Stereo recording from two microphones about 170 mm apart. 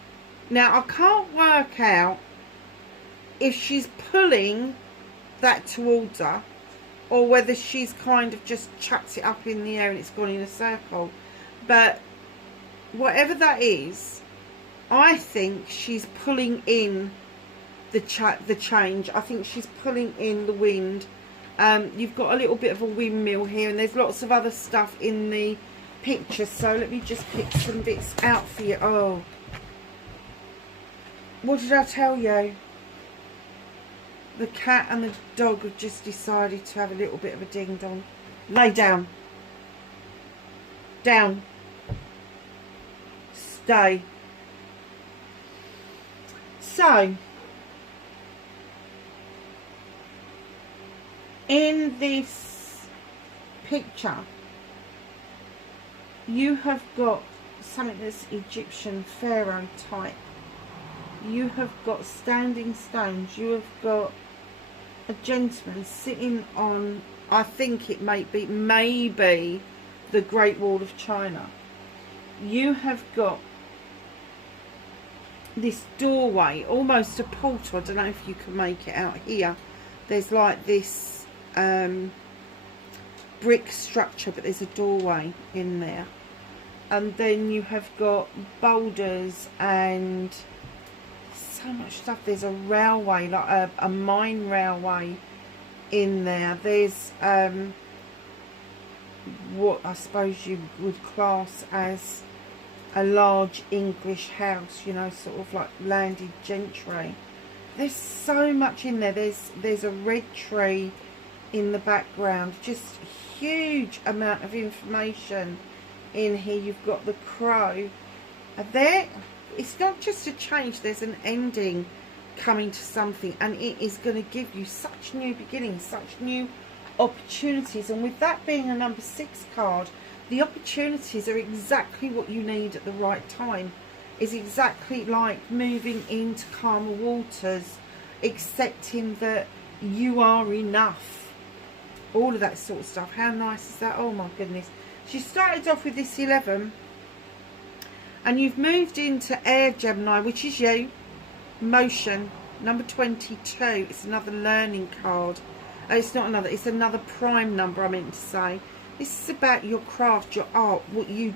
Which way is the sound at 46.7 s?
45° left (ahead or behind).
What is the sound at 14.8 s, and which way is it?
A woman's voice, 60° left (ahead or behind).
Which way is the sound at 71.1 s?
35° left (ahead or behind).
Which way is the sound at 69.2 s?
60° left (ahead or behind).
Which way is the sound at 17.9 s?
60° left (ahead or behind).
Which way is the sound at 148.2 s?
60° left (ahead or behind).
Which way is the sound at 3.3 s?
65° left (ahead or behind).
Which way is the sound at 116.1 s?
50° left (ahead or behind).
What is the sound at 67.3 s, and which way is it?
A woman's voice, 60° left (ahead or behind).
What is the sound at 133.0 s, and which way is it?
A woman's voice, 60° left (ahead or behind).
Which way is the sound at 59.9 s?
30° left (ahead or behind).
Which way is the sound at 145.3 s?
55° left (ahead or behind).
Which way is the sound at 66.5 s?
50° left (ahead or behind).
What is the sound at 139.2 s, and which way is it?
A woman's voice, 55° left (ahead or behind).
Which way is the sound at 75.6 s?
55° left (ahead or behind).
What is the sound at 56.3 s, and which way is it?
Speech, 40° left (ahead or behind).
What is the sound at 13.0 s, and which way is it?
A woman's voice, 60° left (ahead or behind).